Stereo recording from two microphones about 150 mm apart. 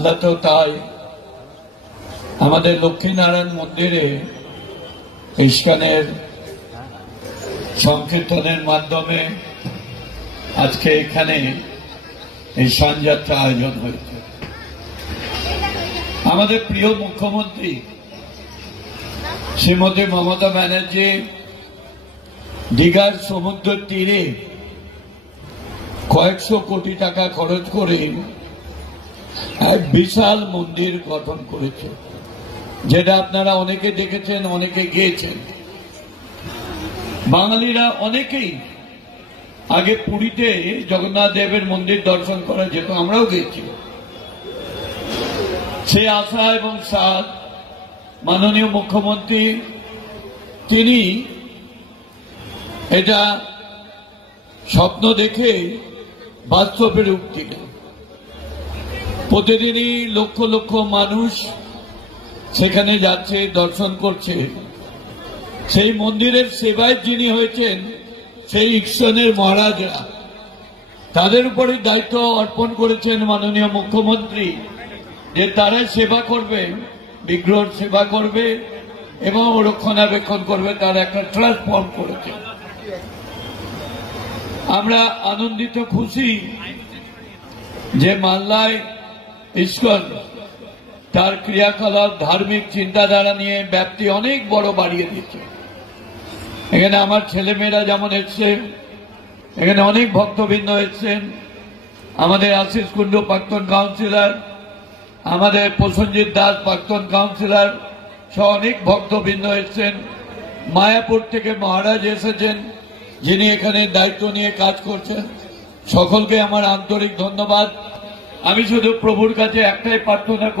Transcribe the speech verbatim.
তো তাই আমাদের লক্ষ্মীনারায়ণ মন্দিরে ইস্কনের সংকীর্তনের মাধ্যমে আজকে এখানে এই সানযাত্রা আয়োজন হয়েছে। আমাদের প্রিয় মুখ্যমন্ত্রী শ্রীমতী মমতা ব্যানার্জি দীঘার সমুদ্র তীরে কয়েকশো কোটি টাকা খরচ করে এক বিশাল মন্দির গঠন করেছে, যেটা আপনারা অনেকে দেখেছেন, অনেকে গিয়েছেন। বাঙালিরা অনেকেই আগে পুরীতে জগন্নাথ দেবের মন্দির দর্শন করা যেত, আমরাও গেছি। সেই আশা এবং সাধ মাননীয় মুখ্যমন্ত্রী তিনি এটা স্বপ্ন দেখে বাস্তবে রূপ দিলেন। প্রতিদিনই লক্ষ লক্ষ মানুষ সেখানে যাচ্ছে, দর্শন করছে। সেই মন্দিরের সেবায় যিনি হয়েছেন সেই ইস্কনের মহারাজরা, তাদের উপরে দায়িত্ব অর্পণ করেছেন মাননীয় মুখ্যমন্ত্রী, যে তারা সেবা করবে, বিগ্রহ সেবা করবে এবং রক্ষণাবেক্ষণ করবে, তার একটা ট্রাস্ট ফর্ম করেছে। আমরা আনন্দিত, খুশি যে মালদায় ইস্কন তার ক্রিয়াকলাপ, ধার্মিক চিন্তাধারা নিয়ে ব্যাপ্তি অনেক বড় বাড়িয়ে দিচ্ছে। এখানে আমার ছেলেমেয়েরা যেমন এসছে, এখানে অনেক ভক্তবৃন্দ এসছেন, আমাদের আশিস কুণ্ডু প্রাক্তন কাউন্সিলর, আমাদের প্রসেনজিৎ দাস প্রাক্তন কাউন্সিলর সহ অনেক ভক্তবৃন্দ এসছেন। মায়াপুর থেকে মহারাজ এসেছেন, যিনি এখানে দায়িত্ব নিয়ে কাজ করছেন। সকলকে আমার আন্তরিক ধন্যবাদ। আমি শুধু প্রভুর কাছে একটাই প্রার্থনা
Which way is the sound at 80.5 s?
35° left (ahead or behind).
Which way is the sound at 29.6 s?
40° left (ahead or behind).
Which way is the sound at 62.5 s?
40° left (ahead or behind).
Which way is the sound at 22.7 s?
40° left (ahead or behind).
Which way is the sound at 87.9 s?
35° left (ahead or behind).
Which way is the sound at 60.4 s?
35° left (ahead or behind).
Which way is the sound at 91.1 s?
35° left (ahead or behind).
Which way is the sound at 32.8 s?
40° left (ahead or behind).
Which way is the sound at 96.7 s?
35° left (ahead or behind).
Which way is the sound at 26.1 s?
40° left (ahead or behind).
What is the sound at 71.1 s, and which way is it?
A man's voice, 35° left (ahead or behind).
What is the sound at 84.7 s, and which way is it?
A man's voice, 35° left (ahead or behind).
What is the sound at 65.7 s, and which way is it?
A man's voice, 40° left (ahead or behind).